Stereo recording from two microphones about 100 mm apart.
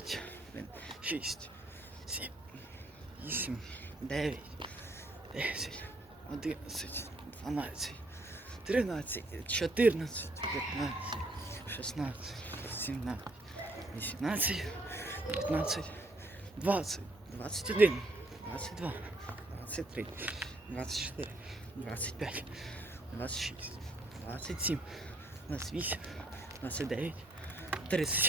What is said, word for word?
шість, сім, вісім, дев'ять, десять, одинадцять, дванадцять, тринадцять, чотирнадцять, п'ятнадцять, шістнадцять, сімнадцять, вісімнадцять, дев'ятнадцять, двадцять, двадцять один, двадцять два, двадцять три, двадцять чотири, двадцять п'ять, двадцять шість, двадцять сім, двадцять вісім, двадцять дев'ять, тридцять.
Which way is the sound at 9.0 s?
20° left (ahead or behind).